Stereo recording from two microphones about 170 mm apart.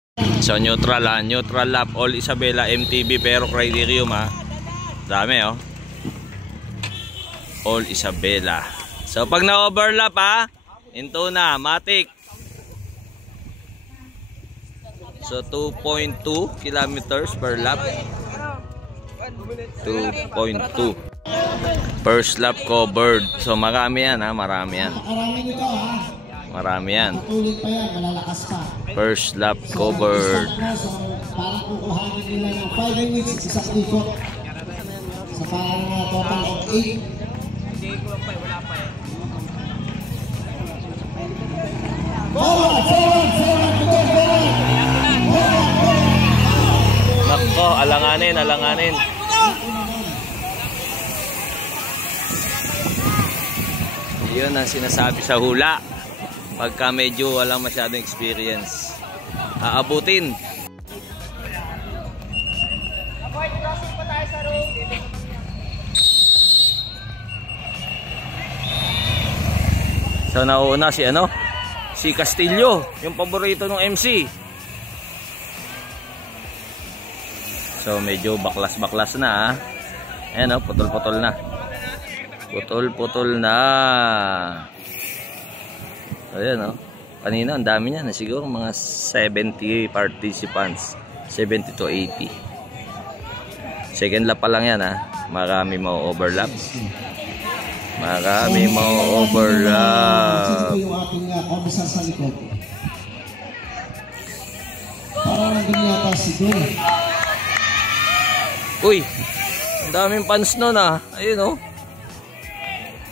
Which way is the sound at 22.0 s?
10° right (ahead or behind).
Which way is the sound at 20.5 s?
50° right (ahead or behind).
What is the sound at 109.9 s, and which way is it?
Speech, 10° left (ahead or behind).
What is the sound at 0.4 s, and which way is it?
Speech, centre (ahead or behind).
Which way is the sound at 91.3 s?
10° right (ahead or behind).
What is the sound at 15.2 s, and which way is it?
Speech, 5° left (ahead or behind).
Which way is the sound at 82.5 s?
10° right (ahead or behind).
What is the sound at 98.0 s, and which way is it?
Music, 10° right (ahead or behind).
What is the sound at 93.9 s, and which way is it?
Music, 15° right (ahead or behind).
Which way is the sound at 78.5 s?
10° right (ahead or behind).